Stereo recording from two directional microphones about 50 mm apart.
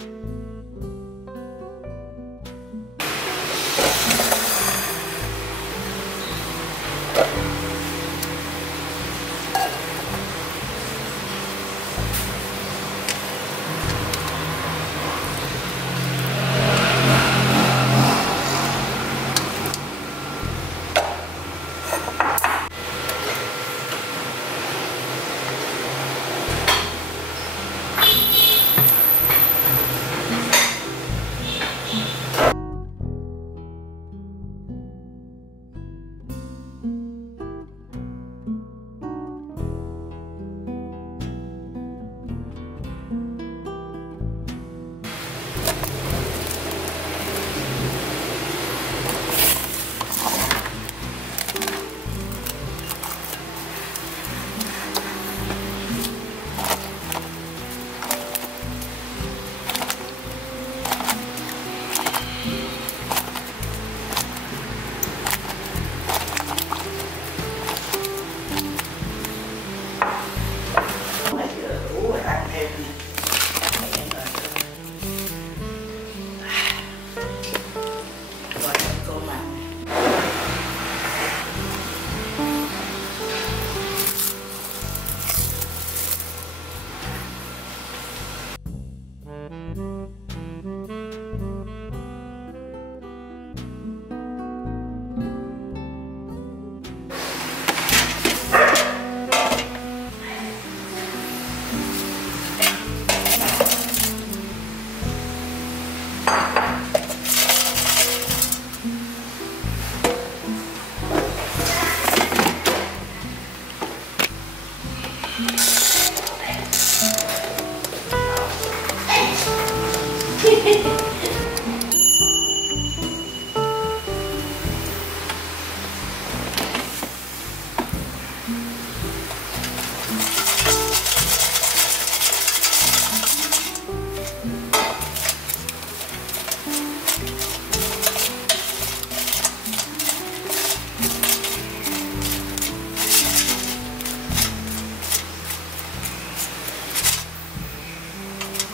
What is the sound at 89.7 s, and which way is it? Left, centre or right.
Music, centre.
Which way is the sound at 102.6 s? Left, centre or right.
Centre.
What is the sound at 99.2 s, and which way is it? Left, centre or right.
Music, centre.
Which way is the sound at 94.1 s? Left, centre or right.
Right.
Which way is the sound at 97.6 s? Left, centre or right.
Centre.